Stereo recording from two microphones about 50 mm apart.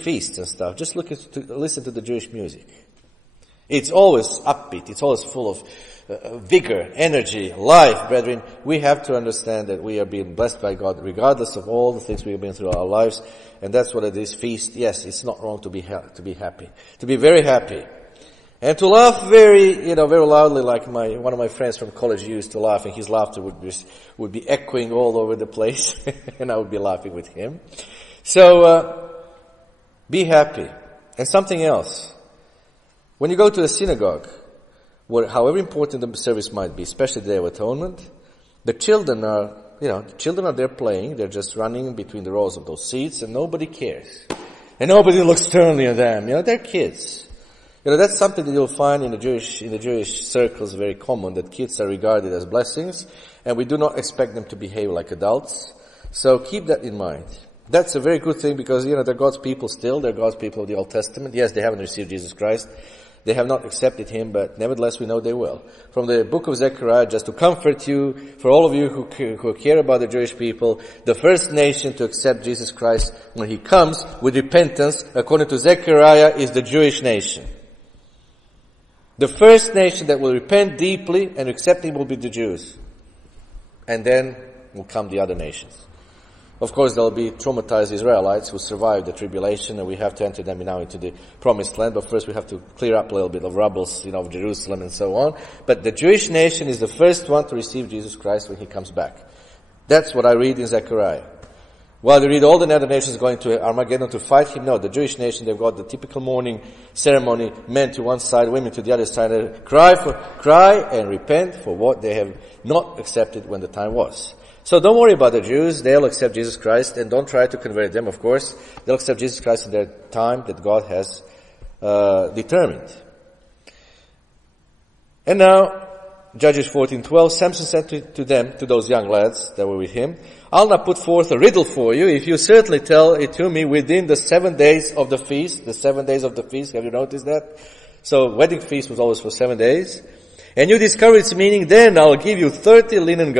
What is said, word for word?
feasts and stuff, just look at, to, listen to the Jewish music. It's always upbeat. It's always full of uh, vigor, energy, life. Brethren, we have to understand that we are being blessed by God regardless of all the things we've been through our lives. And that's what it is, feast. Yes, it's not wrong to be ha- to be happy. To be very happy. And to laugh very, you know, very loudly, like my, one of my friends from college used to laugh, and his laughter would be, would be echoing all over the place, and I would be laughing with him. So, uh, be happy. And something else. When you go to a synagogue, where, however important the service might be, especially the Day of Atonement, the children are, you know, the children are there playing, they're just running between the rows of those seats, and nobody cares. And nobody looks sternly at them, you know, they're kids. You know, that's something that you'll find in the Jewish, in the Jewish circles very common, that kids are regarded as blessings, and we do not expect them to behave like adults. So keep that in mind. That's a very good thing because, you know, they're God's people still, they're God's people of the Old Testament. Yes, they haven't received Jesus Christ. They have not accepted Him, but nevertheless we know they will. From the book of Zechariah, just to comfort you, for all of you who, who care about the Jewish people, the first nation to accept Jesus Christ when He comes with repentance, according to Zechariah, is the Jewish nation. The first nation that will repent deeply and accept Him will be the Jews. And then will come the other nations. Of course, there will be traumatized Israelites who survived the tribulation, and we have to enter them now into the promised land. But first we have to clear up a little bit of rubbles, you know, of Jerusalem and so on. But the Jewish nation is the first one to receive Jesus Christ when He comes back. That's what I read in Zechariah. While you read all the other nations going to Armageddon to fight Him, no, the Jewish nation, they've got the typical morning ceremony, men to one side, women to the other side, and cry for, cry and repent for what they have not accepted when the time was. So don't worry about the Jews, they'll accept Jesus Christ, and don't try to convert them, of course. They'll accept Jesus Christ in their time that God has, uh, determined. And now, Judges fourteen twelve, Samson said to, to them, to those young lads that were with him, I'll now put forth a riddle for you if you certainly tell it to me within the seven days of the feast. The seven days of the feast, have you noticed that? So wedding feast was always for seven days. And you discover its meaning, then I'll give you thirty linen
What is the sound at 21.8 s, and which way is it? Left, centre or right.
Speech, centre.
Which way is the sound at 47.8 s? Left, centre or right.
Centre.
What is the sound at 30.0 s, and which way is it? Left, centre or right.
A man's voice, centre.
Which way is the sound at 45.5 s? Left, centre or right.
Centre.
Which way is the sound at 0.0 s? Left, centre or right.
Centre.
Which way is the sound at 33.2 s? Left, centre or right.
Centre.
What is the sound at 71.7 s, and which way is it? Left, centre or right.
A man's voice, centre.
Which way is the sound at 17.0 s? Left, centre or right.
Centre.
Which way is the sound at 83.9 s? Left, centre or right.
Centre.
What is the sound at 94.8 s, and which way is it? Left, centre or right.
A man's voice, centre.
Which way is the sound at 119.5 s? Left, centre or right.
Centre.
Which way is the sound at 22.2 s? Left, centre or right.
Centre.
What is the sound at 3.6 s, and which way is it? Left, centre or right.
A man's voice, centre.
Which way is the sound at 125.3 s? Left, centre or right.
Centre.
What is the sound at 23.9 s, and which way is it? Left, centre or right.
A man's voice, centre.